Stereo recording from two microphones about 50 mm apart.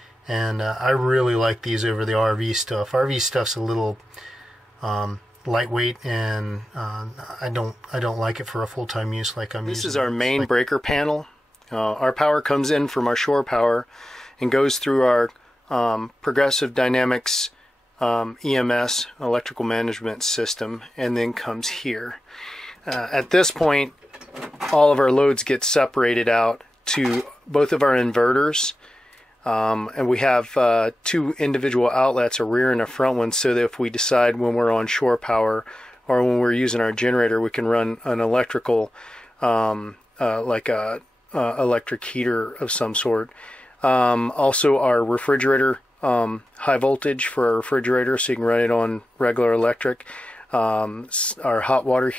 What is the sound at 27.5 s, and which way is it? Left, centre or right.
Speech, centre.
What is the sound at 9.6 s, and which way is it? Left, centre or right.
Speech, centre.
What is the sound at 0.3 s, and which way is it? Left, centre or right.
Speech, centre.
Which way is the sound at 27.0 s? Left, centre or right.
Centre.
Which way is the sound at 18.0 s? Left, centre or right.
Centre.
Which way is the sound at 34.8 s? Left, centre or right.
Centre.